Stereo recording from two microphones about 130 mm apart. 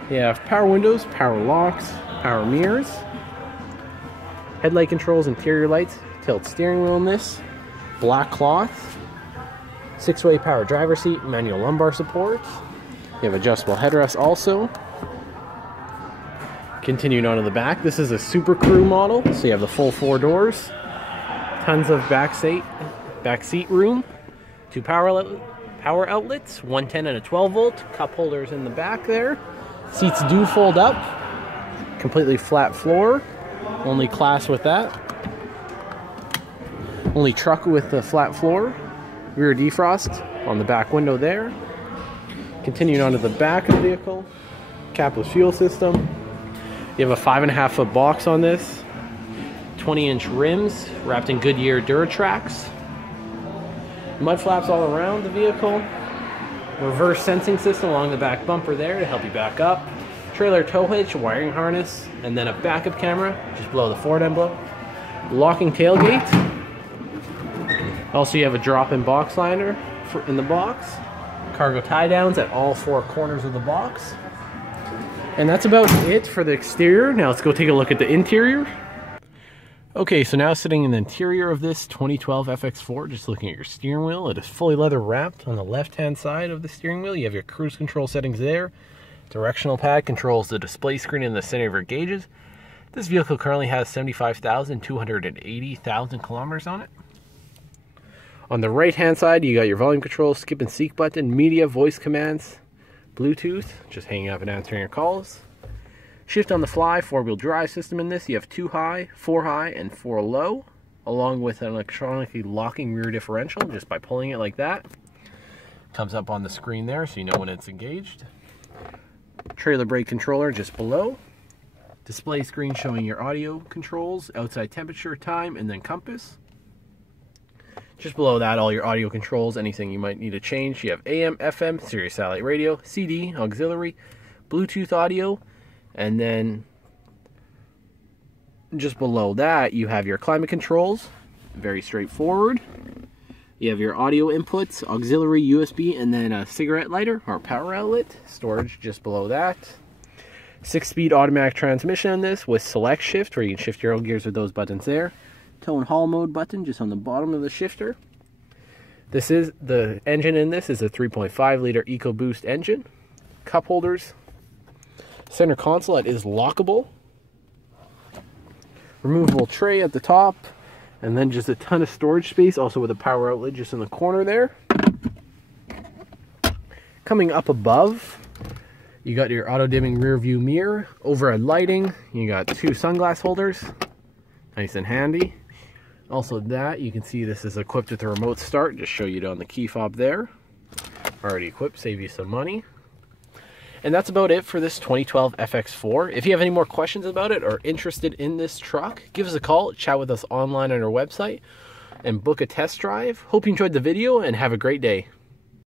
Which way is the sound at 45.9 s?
35° left (ahead or behind).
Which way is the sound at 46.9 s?
5° right (ahead or behind).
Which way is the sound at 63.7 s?
20° right (ahead or behind).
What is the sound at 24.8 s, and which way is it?
A man's voice, 5° right (ahead or behind).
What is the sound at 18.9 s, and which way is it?
Speech, 35° left (ahead or behind).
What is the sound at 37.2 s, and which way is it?
Speech, 25° right (ahead or behind).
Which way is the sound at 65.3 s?
10° right (ahead or behind).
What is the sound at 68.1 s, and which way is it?
Speech, 15° right (ahead or behind).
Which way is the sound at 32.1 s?
25° right (ahead or behind).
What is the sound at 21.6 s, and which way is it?
A man's voice, 15° right (ahead or behind).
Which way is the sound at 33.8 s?
30° right (ahead or behind).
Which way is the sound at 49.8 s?
5° right (ahead or behind).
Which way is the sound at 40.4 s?
20° right (ahead or behind).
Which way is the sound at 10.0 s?
30° right (ahead or behind).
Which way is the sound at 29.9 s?
45° right (ahead or behind).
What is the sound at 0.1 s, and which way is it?
Speech, 10° left (ahead or behind).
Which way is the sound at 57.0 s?
15° right (ahead or behind).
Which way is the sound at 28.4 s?
15° right (ahead or behind).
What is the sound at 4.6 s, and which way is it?
Speech, 15° right (ahead or behind).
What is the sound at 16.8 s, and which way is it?
Speech, 5° left (ahead or behind).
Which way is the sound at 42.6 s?
5° left (ahead or behind).